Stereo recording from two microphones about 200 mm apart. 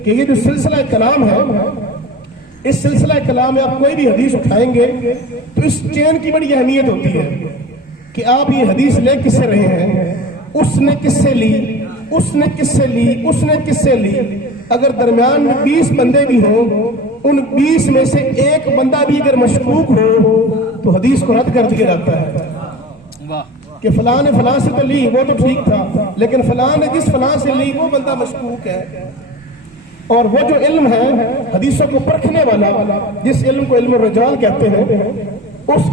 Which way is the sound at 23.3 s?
50° left (ahead or behind).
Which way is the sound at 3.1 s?
55° left (ahead or behind).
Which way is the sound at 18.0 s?
55° left (ahead or behind).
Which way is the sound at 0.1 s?
55° left (ahead or behind).